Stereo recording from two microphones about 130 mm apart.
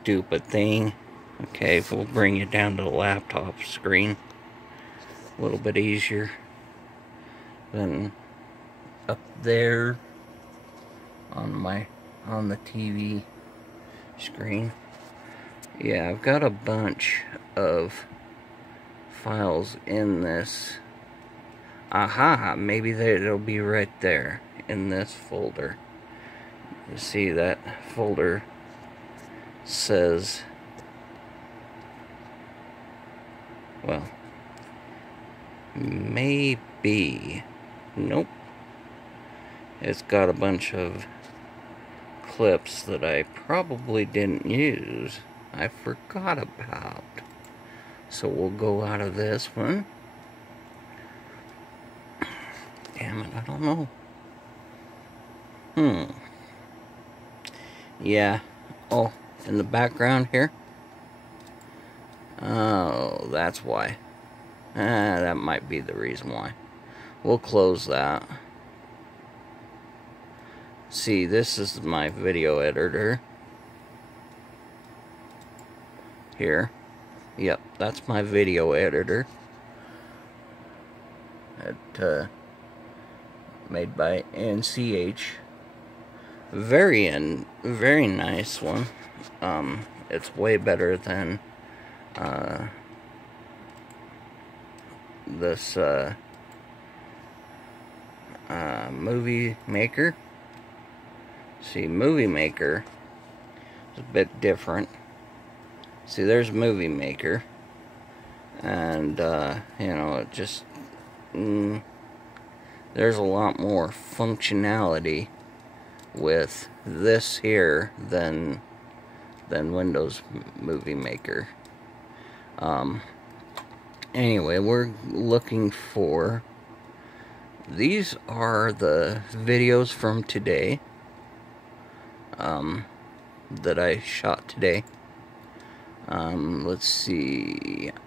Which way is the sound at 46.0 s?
5° left (ahead or behind).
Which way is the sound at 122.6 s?
Centre (ahead or behind).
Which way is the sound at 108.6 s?
Centre (ahead or behind).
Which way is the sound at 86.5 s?
Centre (ahead or behind).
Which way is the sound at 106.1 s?
Centre (ahead or behind).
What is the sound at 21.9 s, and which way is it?
Speech, 10° left (ahead or behind).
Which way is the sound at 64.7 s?
Centre (ahead or behind).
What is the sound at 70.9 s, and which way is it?
Speech, centre (ahead or behind).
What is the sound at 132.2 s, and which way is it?
Speech, centre (ahead or behind).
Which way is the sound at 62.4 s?
Centre (ahead or behind).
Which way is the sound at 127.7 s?
5° left (ahead or behind).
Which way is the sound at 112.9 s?
Centre (ahead or behind).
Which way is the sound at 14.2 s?
Centre (ahead or behind).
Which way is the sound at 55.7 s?
Centre (ahead or behind).